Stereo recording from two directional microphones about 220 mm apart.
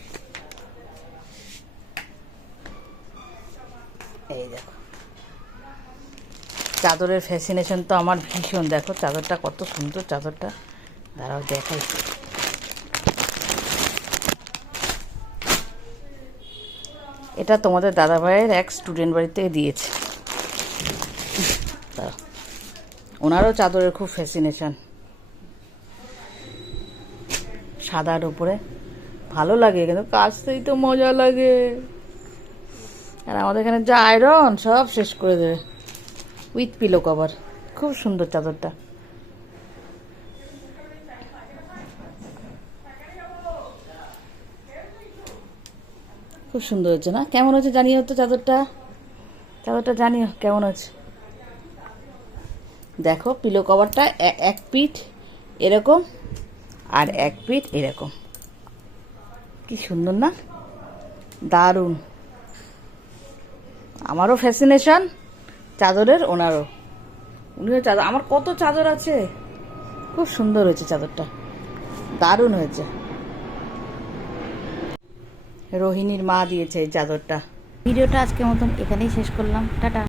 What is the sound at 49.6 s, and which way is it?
A woman's voice, 10° right (ahead or behind).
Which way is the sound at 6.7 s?
15° right (ahead or behind).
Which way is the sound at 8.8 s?
25° right (ahead or behind).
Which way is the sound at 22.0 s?
15° right (ahead or behind).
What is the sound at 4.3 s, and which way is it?
Speech, 15° right (ahead or behind).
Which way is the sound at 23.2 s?
Centre (ahead or behind).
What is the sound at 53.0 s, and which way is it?
A woman's voice, 20° right (ahead or behind).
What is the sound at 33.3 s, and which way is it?
A woman's voice, 5° left (ahead or behind).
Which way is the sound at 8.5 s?
10° right (ahead or behind).